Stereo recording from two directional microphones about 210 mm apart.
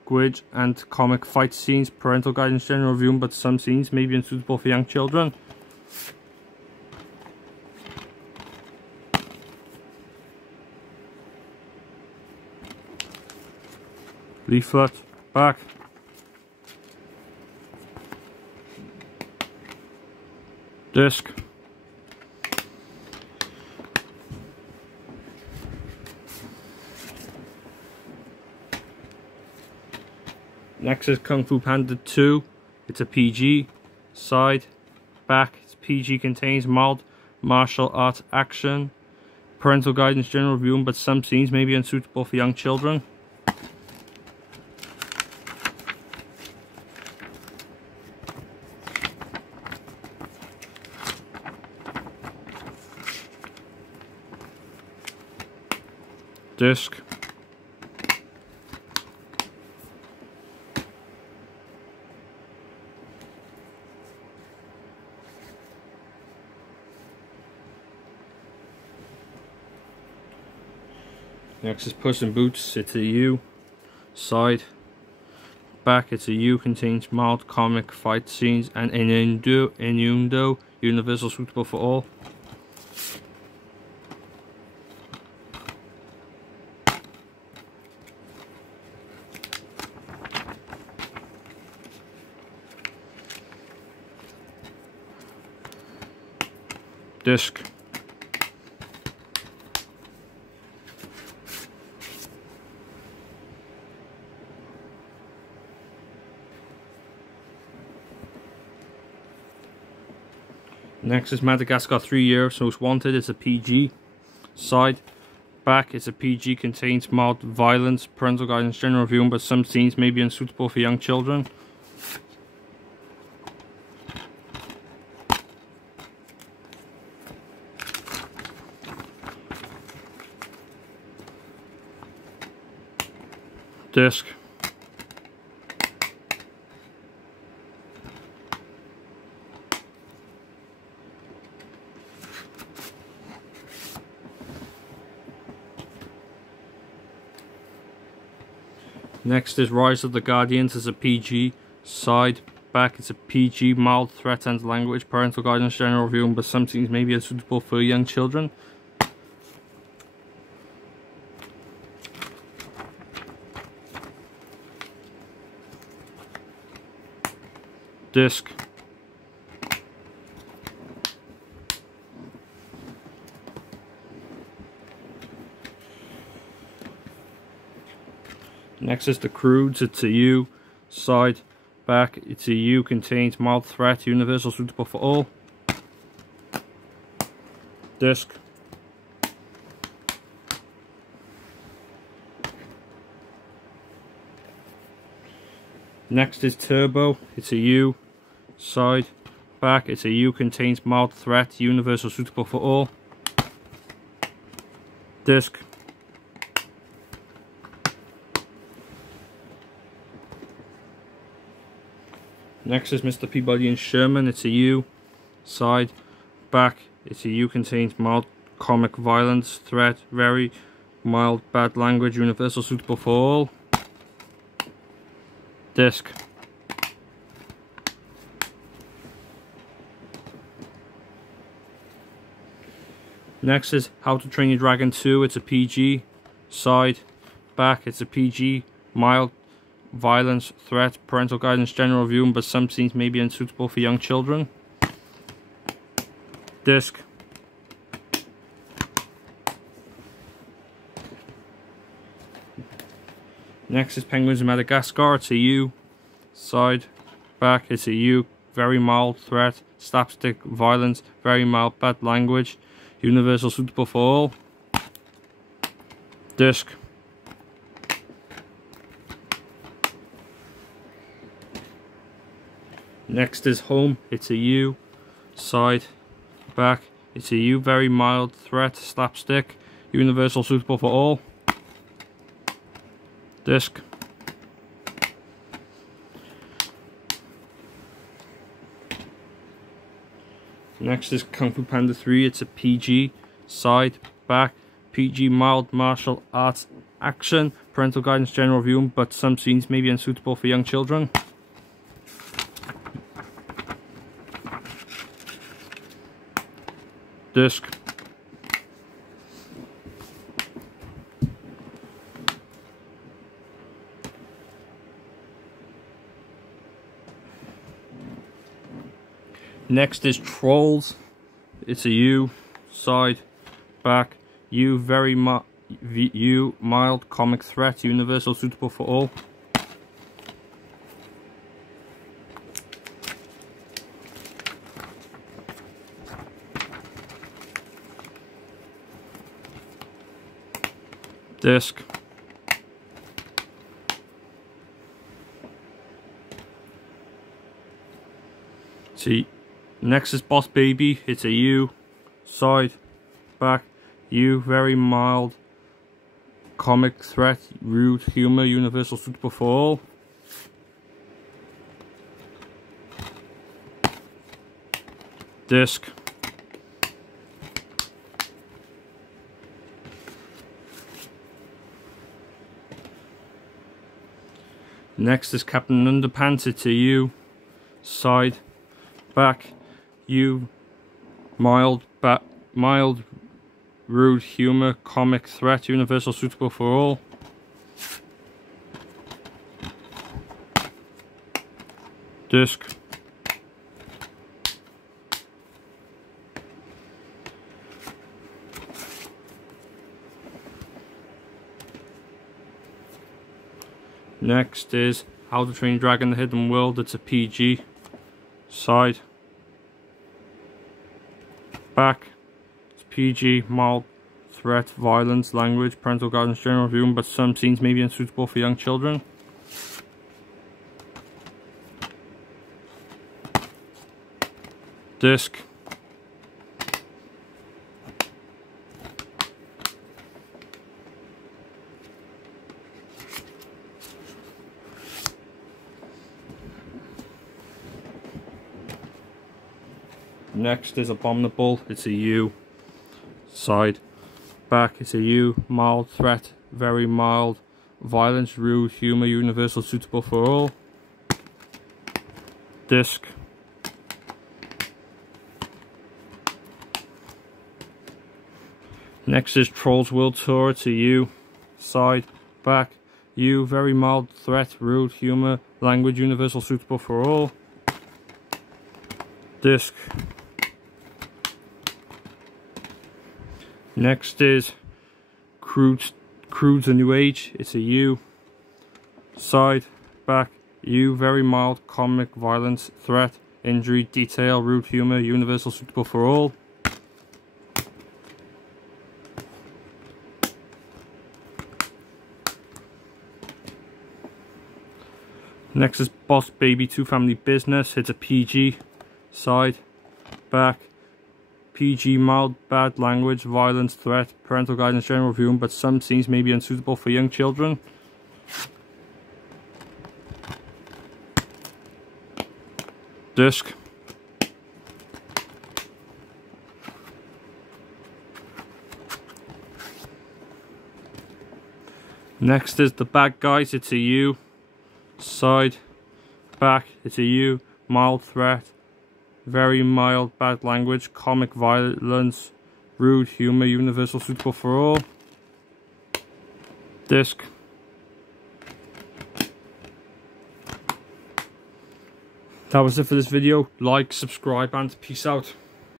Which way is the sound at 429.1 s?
20° left (ahead or behind).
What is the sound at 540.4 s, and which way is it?
Shuffling cards, 15° left (ahead or behind).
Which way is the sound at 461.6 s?
15° left (ahead or behind).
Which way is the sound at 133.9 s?
5° right (ahead or behind).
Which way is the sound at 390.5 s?
10° left (ahead or behind).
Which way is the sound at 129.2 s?
5° left (ahead or behind).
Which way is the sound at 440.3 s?
5° left (ahead or behind).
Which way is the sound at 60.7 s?
50° right (ahead or behind).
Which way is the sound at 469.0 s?
10° left (ahead or behind).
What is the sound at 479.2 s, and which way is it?
Speech, 10° left (ahead or behind).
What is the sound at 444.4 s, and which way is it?
Speech, 10° left (ahead or behind).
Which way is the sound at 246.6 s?
10° right (ahead or behind).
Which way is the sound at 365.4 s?
Centre (ahead or behind).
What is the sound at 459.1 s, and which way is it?
Speech, 5° left (ahead or behind).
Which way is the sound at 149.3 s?
Centre (ahead or behind).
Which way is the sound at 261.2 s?
Centre (ahead or behind).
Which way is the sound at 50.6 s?
Centre (ahead or behind).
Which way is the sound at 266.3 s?
5° right (ahead or behind).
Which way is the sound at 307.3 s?
5° right (ahead or behind).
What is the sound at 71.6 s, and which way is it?
Speech, 5° left (ahead or behind).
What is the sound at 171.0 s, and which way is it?
Finger snapping, 15° left (ahead or behind).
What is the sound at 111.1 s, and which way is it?
Speech, 5° left (ahead or behind).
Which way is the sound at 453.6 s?
15° left (ahead or behind).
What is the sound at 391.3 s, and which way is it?
Computer keyboard, 10° left (ahead or behind).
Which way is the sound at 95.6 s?
10° left (ahead or behind).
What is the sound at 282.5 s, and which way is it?
Finger snapping, 15° left (ahead or behind).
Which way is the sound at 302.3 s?
10° left (ahead or behind).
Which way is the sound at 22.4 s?
10° left (ahead or behind).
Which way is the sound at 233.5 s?
Centre (ahead or behind).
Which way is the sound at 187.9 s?
15° right (ahead or behind).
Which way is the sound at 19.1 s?
5° left (ahead or behind).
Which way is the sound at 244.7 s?
10° left (ahead or behind).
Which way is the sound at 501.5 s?
10° left (ahead or behind).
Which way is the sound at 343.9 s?
20° left (ahead or behind).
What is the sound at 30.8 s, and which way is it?
Speech, 5° left (ahead or behind).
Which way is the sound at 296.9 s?
5° right (ahead or behind).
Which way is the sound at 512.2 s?
10° left (ahead or behind).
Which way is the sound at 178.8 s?
Centre (ahead or behind).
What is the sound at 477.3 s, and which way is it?
Speech, 20° left (ahead or behind).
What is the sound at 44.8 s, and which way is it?
Typing, 5° right (ahead or behind).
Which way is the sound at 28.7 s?
50° right (ahead or behind).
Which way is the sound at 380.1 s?
10° right (ahead or behind).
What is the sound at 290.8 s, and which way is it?
Speech, 5° right (ahead or behind).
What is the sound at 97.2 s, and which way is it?
Speech, centre (ahead or behind).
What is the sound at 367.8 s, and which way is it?
Finger snapping, 20° left (ahead or behind).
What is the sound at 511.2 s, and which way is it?
Typing, 10° left (ahead or behind).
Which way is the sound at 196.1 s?
5° left (ahead or behind).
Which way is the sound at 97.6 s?
15° left (ahead or behind).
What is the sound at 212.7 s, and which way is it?
Speech, centre (ahead or behind).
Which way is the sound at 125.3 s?
10° left (ahead or behind).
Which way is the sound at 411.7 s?
5° left (ahead or behind).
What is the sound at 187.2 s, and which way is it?
Finger snapping, 15° left (ahead or behind).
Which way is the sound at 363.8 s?
10° left (ahead or behind).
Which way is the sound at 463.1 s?
15° left (ahead or behind).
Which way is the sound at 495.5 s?
10° left (ahead or behind).